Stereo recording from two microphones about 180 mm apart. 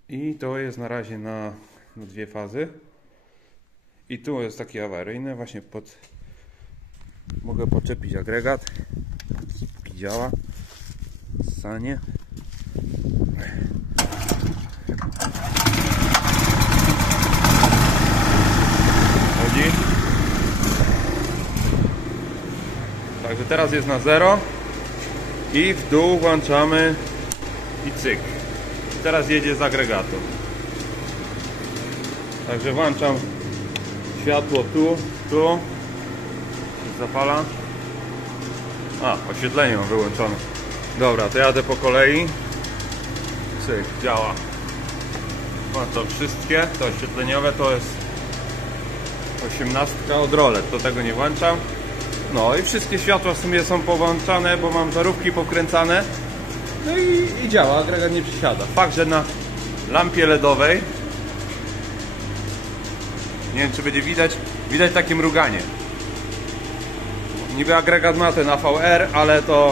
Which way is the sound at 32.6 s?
5° left (ahead or behind).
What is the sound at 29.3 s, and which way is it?
A man's voice, 50° right (ahead or behind).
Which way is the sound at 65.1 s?
15° right (ahead or behind).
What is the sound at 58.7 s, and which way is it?
A man's voice, 5° right (ahead or behind).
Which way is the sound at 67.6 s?
15° right (ahead or behind).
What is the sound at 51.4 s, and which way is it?
Speech, 5° right (ahead or behind).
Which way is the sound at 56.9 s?
20° right (ahead or behind).